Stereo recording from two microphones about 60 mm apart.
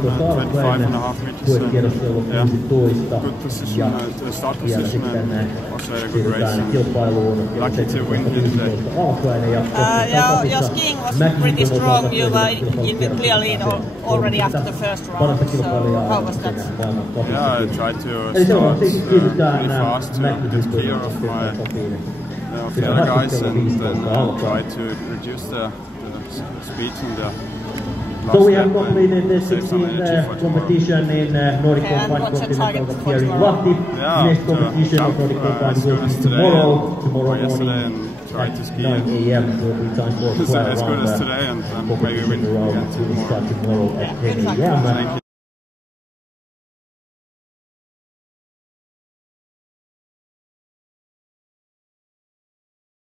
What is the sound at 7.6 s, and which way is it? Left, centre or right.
Speech, left.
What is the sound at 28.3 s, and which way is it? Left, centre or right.
A man's voice, left.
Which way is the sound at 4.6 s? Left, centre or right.
Left.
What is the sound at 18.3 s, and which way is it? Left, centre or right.
Speech, left.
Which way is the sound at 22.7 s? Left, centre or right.
Left.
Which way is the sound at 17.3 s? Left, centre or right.
Left.